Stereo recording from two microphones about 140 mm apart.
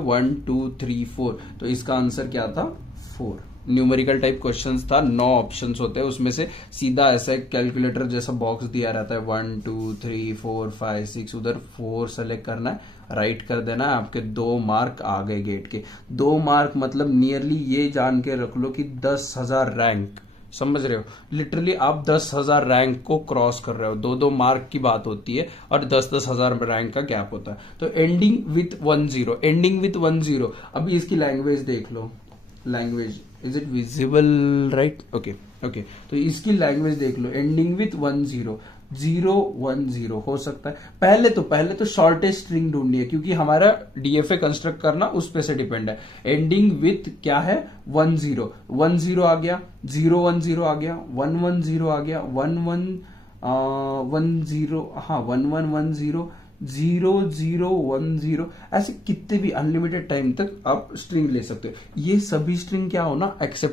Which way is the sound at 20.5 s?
40° left (ahead or behind).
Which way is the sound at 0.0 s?
40° left (ahead or behind).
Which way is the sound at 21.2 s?
30° left (ahead or behind).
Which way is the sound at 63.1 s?
35° left (ahead or behind).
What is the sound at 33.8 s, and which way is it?
Speech, 55° left (ahead or behind).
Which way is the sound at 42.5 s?
25° left (ahead or behind).